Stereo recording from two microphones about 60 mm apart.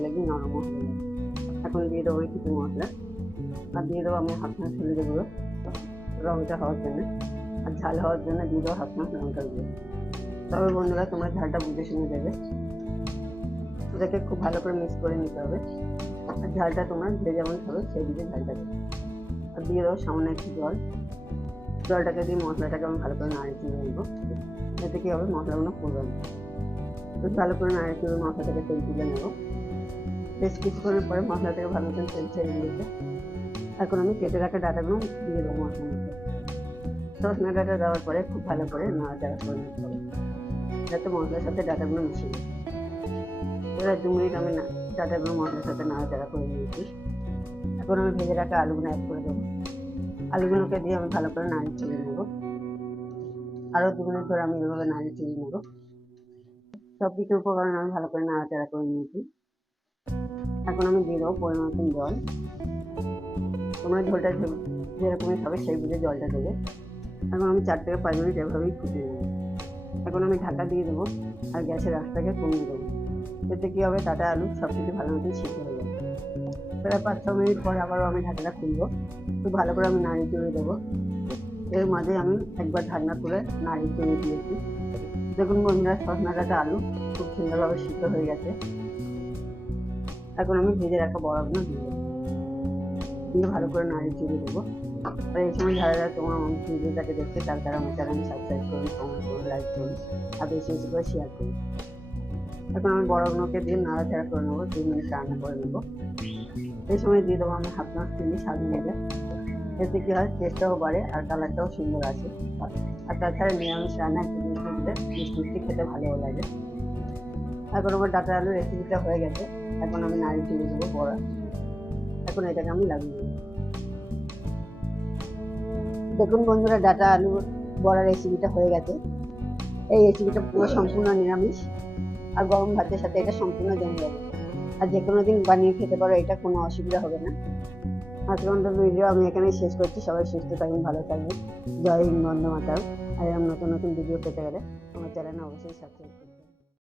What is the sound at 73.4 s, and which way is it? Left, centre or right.
Speech, centre.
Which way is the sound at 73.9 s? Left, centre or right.
Left.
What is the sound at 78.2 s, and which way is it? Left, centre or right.
Speech, left.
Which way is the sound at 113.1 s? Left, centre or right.
Centre.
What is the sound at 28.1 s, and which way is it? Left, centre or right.
Speech, left.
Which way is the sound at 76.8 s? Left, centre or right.
Left.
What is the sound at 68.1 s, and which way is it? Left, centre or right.
Speech, left.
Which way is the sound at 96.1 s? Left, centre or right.
Left.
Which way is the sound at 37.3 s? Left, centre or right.
Centre.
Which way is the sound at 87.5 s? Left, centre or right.
Left.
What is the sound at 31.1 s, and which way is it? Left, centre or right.
Speech, left.